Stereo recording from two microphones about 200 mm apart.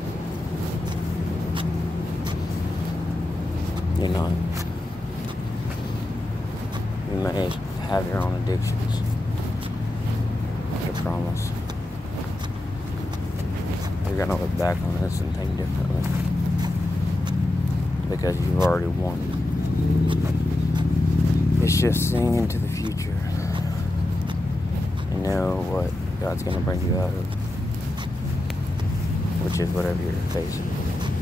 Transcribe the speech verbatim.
You know, you may have your own addictions. I promise. You're gonna look back on this and think differently. Because you've already won. It's just seeing into the future. And know what God's gonna bring you out of. Which is whatever you're facing.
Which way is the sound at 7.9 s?
15° left (ahead or behind).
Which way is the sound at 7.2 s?
20° left (ahead or behind).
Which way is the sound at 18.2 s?
15° left (ahead or behind).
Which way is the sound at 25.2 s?
15° left (ahead or behind).